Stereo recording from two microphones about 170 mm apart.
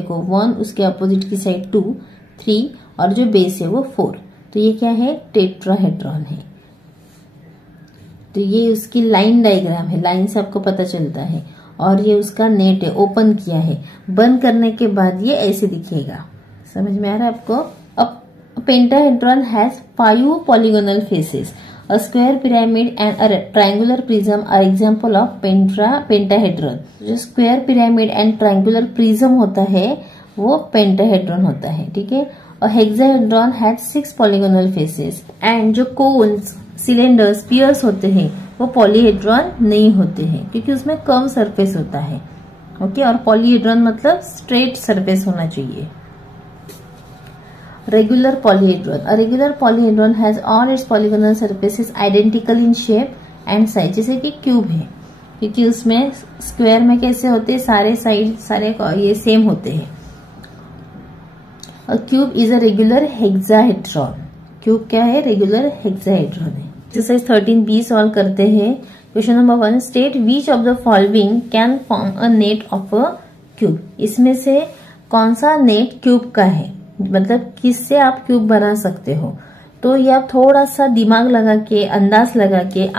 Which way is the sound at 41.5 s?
15° left (ahead or behind).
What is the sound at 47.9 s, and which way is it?
A woman's voice, 20° left (ahead or behind).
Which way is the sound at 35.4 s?
15° left (ahead or behind).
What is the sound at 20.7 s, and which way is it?
A woman's voice, 30° left (ahead or behind).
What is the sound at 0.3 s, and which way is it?
Speech, 25° left (ahead or behind).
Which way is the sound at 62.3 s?
20° left (ahead or behind).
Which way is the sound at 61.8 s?
20° left (ahead or behind).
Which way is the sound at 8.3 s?
20° left (ahead or behind).